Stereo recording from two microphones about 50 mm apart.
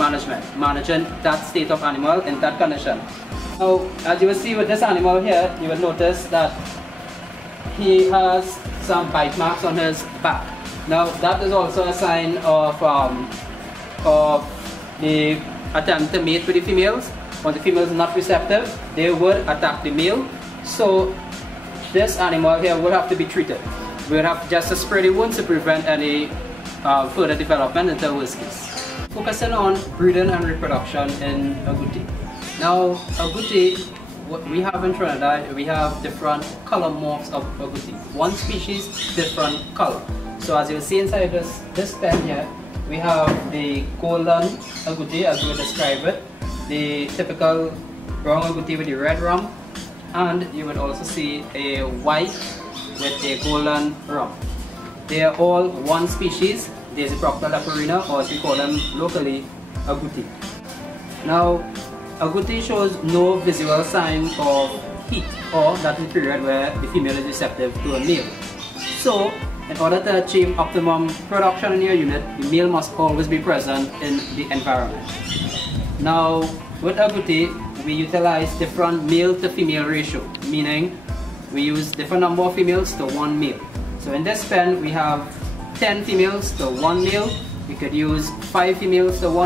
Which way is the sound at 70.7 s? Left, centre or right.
Centre.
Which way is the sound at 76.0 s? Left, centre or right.
Right.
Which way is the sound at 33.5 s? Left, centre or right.
Centre.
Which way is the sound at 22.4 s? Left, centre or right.
Centre.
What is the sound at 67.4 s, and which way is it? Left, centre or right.
Speech, right.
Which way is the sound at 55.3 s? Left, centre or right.
Centre.